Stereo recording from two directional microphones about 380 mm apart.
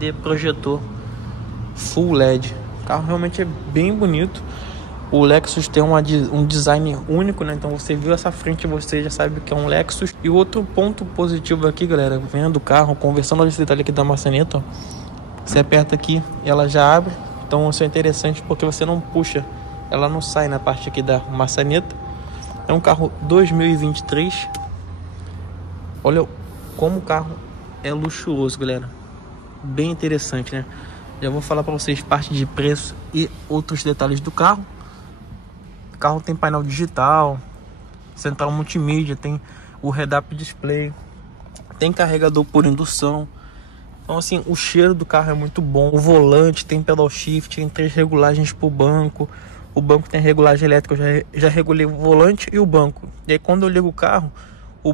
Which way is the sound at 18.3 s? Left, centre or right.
Centre.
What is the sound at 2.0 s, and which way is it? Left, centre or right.
Speech, centre.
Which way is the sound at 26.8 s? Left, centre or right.
Centre.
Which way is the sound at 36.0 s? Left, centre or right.
Centre.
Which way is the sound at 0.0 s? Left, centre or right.
Centre.